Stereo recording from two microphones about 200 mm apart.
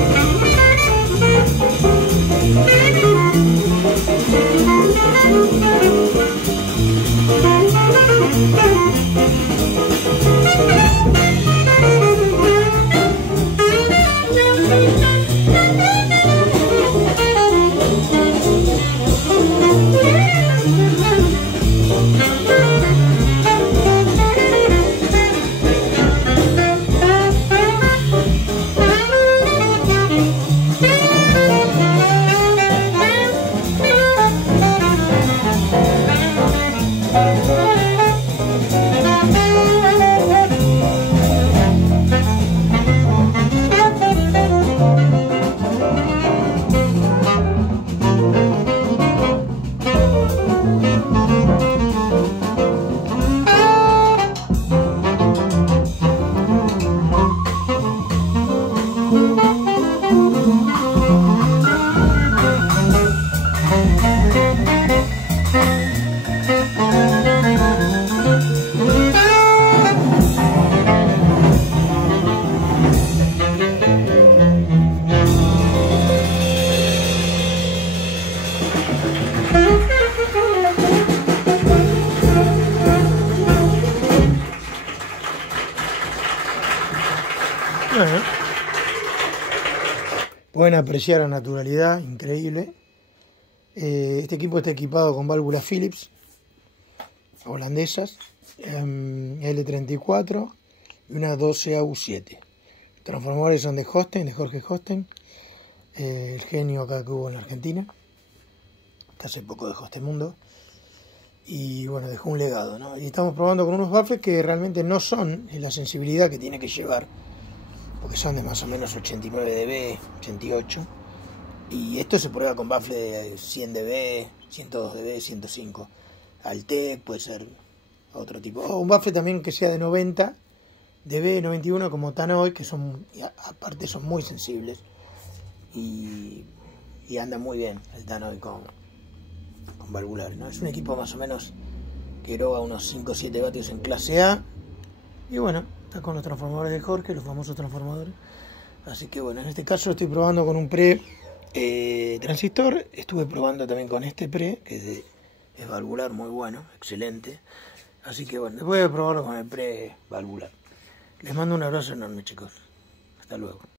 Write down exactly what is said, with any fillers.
Bueno, pueden apreciar la naturalidad, increíble. Eh, este equipo está equipado con válvulas Philips holandesas, eh, L treinta y cuatro y una doce A U siete. Los transformadores son de Hosten, de Jorge Hosten, eh, el genio acá que hubo en Argentina, que hace poco dejó este mundo. Y bueno, dejó un legado, ¿no? Y estamos probando con unos baffles que realmente no son en la sensibilidad que tiene que llevar, porque son de más o menos ochenta y nueve decibelios, ochenta y ocho. Y esto se prueba con baffles de cien decibelios, ciento dos decibelios, ciento cinco. Altec, puede ser otro tipo. O un baffle también que sea de noventa decibelios, noventa y uno, como Tannoy, que son, aparte son muy sensibles. Y, y anda muy bien el Tannoy con, con valvulares, ¿no? Es un equipo más o menos que eroga unos cinco o siete vatios en clase A. Y bueno, está con los transformadores de Jorge, los famosos transformadores. Así que bueno, en este caso estoy probando con un pre eh, transistor. Estuve probando también con este pre, que es, de, es valvular, muy bueno, excelente. Así que bueno, después de probarlo con el pre valvular. Les mando un abrazo enorme, chicos. Hasta luego.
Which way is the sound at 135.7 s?
15° left (ahead or behind).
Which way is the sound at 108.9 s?
20° left (ahead or behind).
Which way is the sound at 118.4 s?
30° left (ahead or behind).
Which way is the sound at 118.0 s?
25° left (ahead or behind).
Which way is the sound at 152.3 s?
35° left (ahead or behind).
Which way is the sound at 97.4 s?
25° left (ahead or behind).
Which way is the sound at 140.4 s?
20° left (ahead or behind).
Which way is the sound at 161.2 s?
15° left (ahead or behind).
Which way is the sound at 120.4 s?
30° left (ahead or behind).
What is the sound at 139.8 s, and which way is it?
Speech, 20° left (ahead or behind).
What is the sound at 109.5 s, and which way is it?
Speech, 20° left (ahead or behind).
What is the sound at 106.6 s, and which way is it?
Speech, 25° left (ahead or behind).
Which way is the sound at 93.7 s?
20° left (ahead or behind).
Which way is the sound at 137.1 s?
15° left (ahead or behind).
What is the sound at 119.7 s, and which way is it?
Speech, 50° left (ahead or behind).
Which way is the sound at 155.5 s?
20° left (ahead or behind).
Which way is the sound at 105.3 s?
25° left (ahead or behind).